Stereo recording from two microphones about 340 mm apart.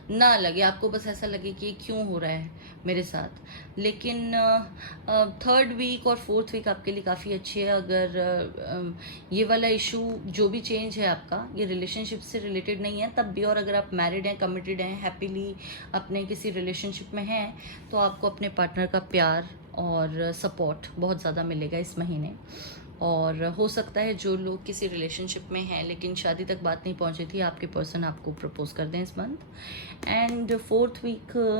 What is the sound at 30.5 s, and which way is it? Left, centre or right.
Speech, right.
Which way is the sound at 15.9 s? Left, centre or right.
Right.